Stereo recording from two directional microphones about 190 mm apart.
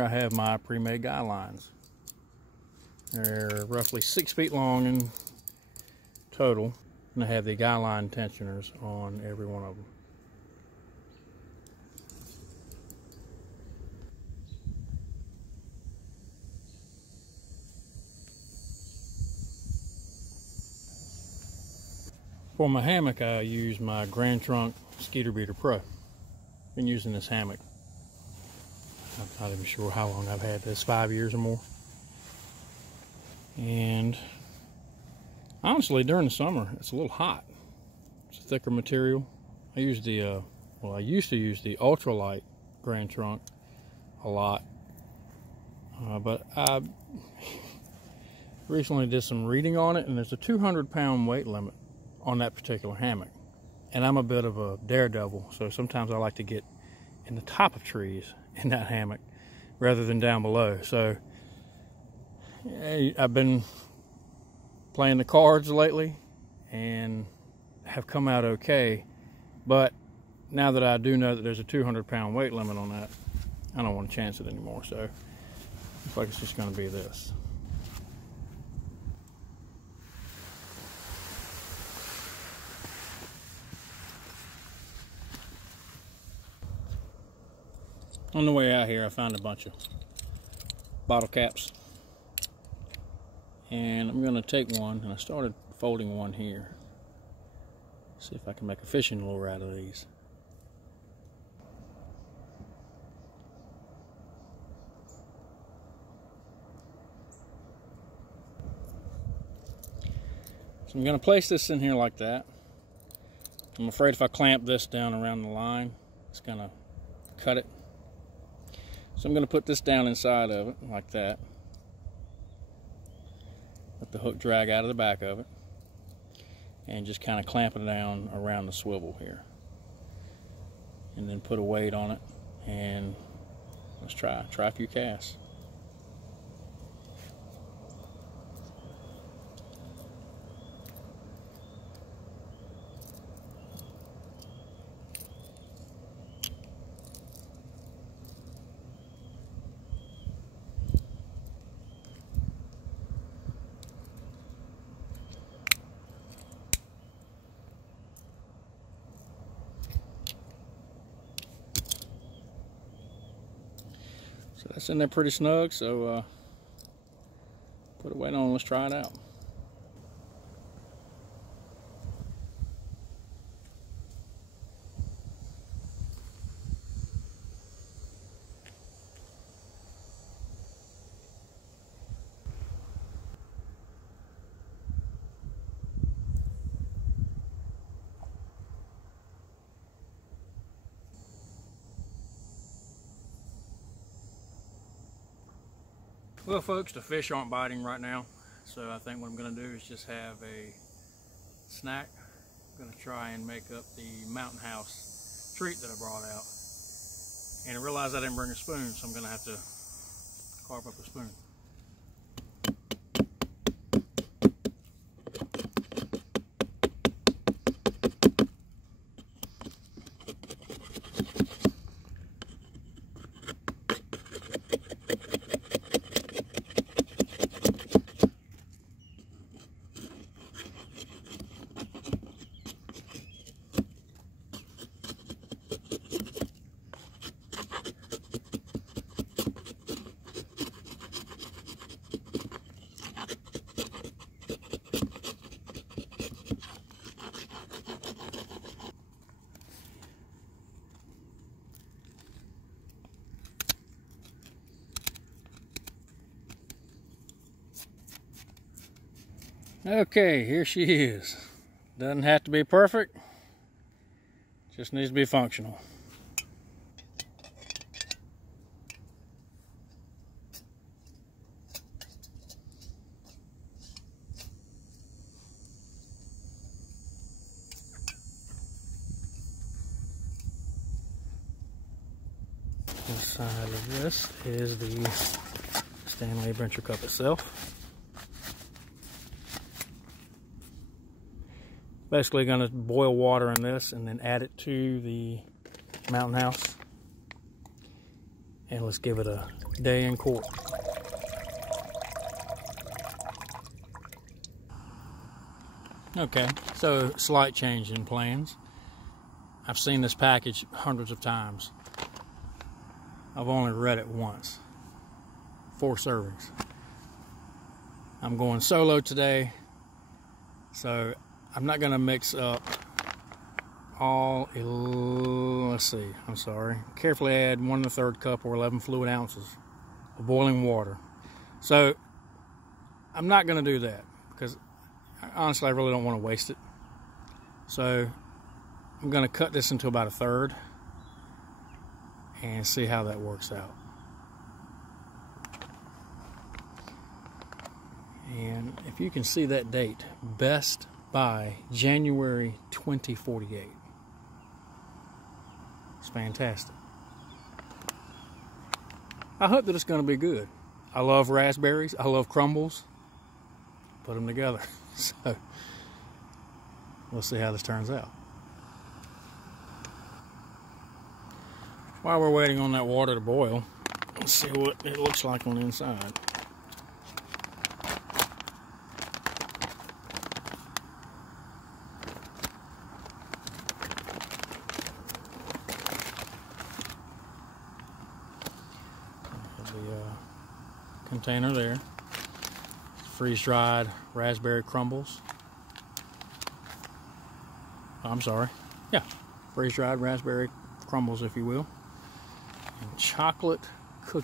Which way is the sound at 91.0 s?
30° right (ahead or behind).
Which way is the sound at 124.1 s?
30° right (ahead or behind).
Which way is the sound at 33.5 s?
30° right (ahead or behind).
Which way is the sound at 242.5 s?
5° right (ahead or behind).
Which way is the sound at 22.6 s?
30° right (ahead or behind).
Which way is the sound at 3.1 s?
25° right (ahead or behind).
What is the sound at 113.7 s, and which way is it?
Speech, 30° right (ahead or behind).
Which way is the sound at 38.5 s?
30° right (ahead or behind).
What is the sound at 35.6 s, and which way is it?
Speech, 30° right (ahead or behind).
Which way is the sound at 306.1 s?
30° right (ahead or behind).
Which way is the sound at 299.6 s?
5° right (ahead or behind).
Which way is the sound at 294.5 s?
30° left (ahead or behind).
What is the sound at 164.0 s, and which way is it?
Speech, 30° right (ahead or behind).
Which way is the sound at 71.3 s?
10° right (ahead or behind).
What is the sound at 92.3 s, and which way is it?
Scissors, 20° right (ahead or behind).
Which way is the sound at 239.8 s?
15° right (ahead or behind).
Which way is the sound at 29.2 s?
25° right (ahead or behind).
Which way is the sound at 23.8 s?
25° right (ahead or behind).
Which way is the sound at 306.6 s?
20° right (ahead or behind).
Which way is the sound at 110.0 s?
35° right (ahead or behind).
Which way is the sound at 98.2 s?
30° right (ahead or behind).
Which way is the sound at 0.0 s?
15° right (ahead or behind).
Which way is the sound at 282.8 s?
15° left (ahead or behind).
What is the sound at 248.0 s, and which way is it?
Rub, 15° right (ahead or behind).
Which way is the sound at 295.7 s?
50° left (ahead or behind).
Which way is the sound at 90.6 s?
10° right (ahead or behind).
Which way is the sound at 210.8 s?
Centre (ahead or behind).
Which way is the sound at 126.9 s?
30° right (ahead or behind).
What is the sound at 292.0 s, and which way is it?
Speech, 10° left (ahead or behind).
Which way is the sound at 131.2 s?
30° right (ahead or behind).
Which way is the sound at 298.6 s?
10° left (ahead or behind).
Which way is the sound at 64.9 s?
20° right (ahead or behind).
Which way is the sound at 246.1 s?
Centre (ahead or behind).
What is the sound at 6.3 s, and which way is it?
Speech, 20° right (ahead or behind).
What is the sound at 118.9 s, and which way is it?
Speech, 30° right (ahead or behind).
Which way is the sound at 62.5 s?
20° right (ahead or behind).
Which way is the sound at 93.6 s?
30° right (ahead or behind).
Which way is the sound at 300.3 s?
10° right (ahead or behind).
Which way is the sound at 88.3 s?
30° right (ahead or behind).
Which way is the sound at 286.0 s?
10° left (ahead or behind).